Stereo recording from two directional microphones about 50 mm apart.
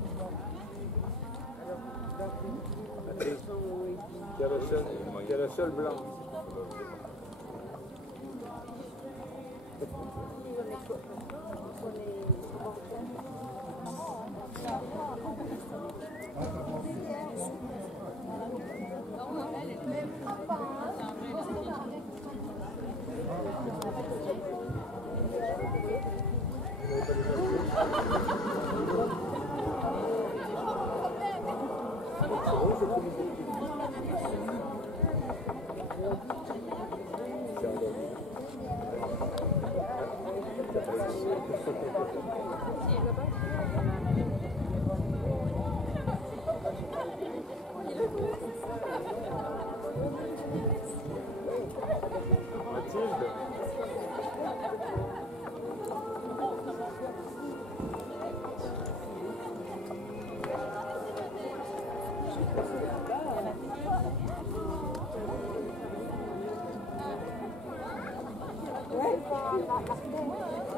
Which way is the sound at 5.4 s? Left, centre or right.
Left.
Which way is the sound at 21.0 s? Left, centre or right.
Centre.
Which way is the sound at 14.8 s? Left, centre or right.
Left.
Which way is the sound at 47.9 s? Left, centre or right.
Centre.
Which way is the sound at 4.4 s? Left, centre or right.
Left.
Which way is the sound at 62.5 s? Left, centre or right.
Left.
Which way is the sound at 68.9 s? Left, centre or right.
Left.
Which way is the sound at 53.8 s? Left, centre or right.
Centre.